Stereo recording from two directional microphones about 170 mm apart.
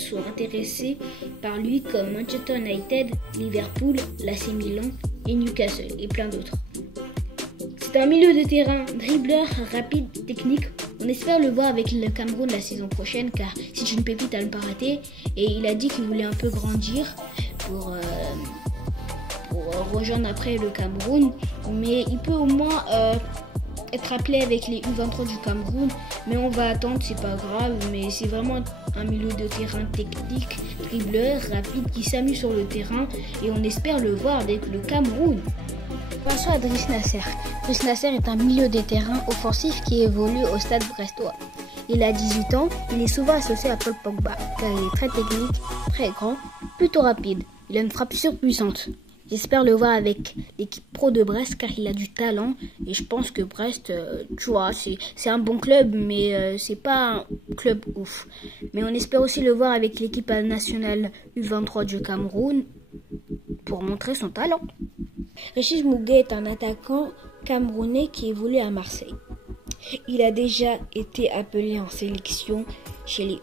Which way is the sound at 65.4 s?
35° right (ahead or behind).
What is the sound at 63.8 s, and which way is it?
Speech, 15° right (ahead or behind).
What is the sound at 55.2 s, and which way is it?
Speech, 20° right (ahead or behind).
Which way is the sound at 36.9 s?
15° right (ahead or behind).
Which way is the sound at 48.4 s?
30° right (ahead or behind).